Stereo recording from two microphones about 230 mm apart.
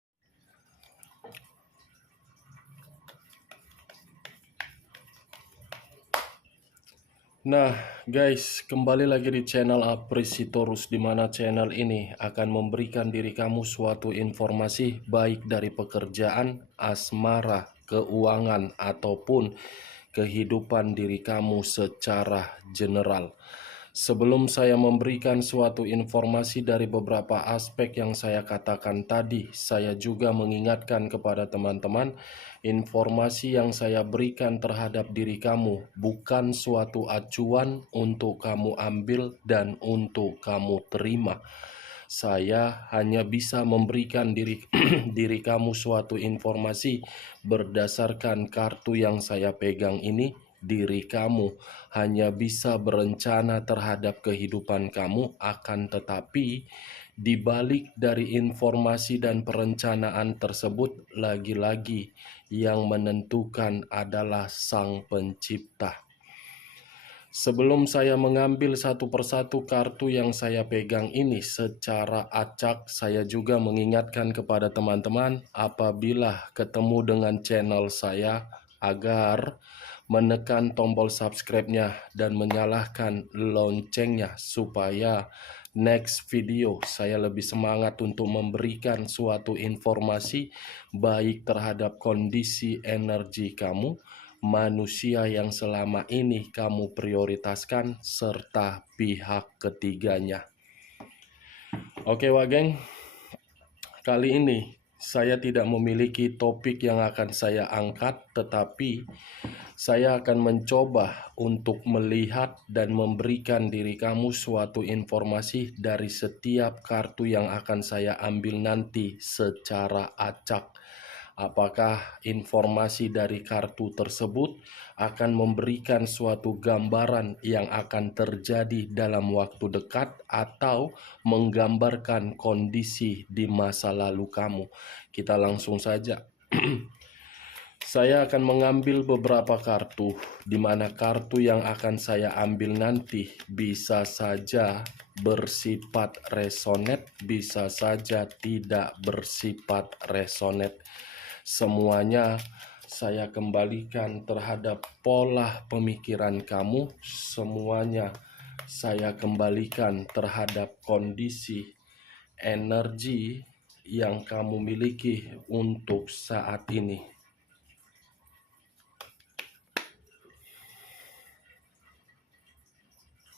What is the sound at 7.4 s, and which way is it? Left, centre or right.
Speech, left.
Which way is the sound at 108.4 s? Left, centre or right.
Left.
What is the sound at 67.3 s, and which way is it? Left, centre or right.
Speech, left.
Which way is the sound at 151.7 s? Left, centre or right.
Left.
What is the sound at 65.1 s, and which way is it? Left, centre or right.
Speech, left.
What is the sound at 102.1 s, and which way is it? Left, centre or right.
Speech, left.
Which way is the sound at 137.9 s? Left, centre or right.
Left.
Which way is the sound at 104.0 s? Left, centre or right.
Left.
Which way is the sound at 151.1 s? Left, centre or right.
Left.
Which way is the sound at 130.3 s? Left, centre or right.
Left.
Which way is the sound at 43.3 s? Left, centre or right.
Left.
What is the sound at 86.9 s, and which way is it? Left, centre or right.
Speech, left.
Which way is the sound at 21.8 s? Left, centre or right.
Left.